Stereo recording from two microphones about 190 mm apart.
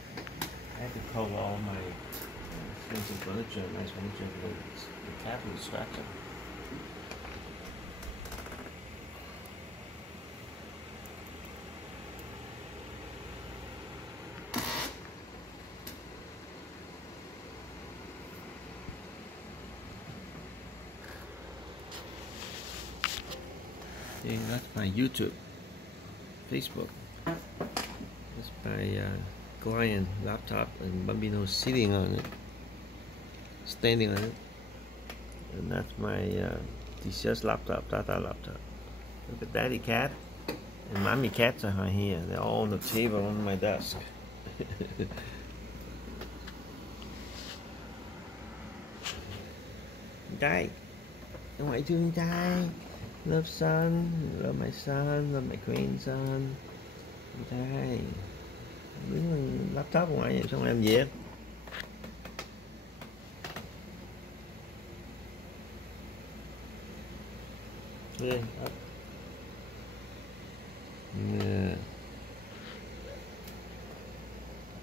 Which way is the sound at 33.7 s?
60° left (ahead or behind).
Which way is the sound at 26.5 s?
55° left (ahead or behind).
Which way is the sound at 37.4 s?
5° left (ahead or behind).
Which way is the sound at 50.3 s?
60° left (ahead or behind).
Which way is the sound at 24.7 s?
60° left (ahead or behind).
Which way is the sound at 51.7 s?
55° left (ahead or behind).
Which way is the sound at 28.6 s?
50° left (ahead or behind).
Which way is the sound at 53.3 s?
45° left (ahead or behind).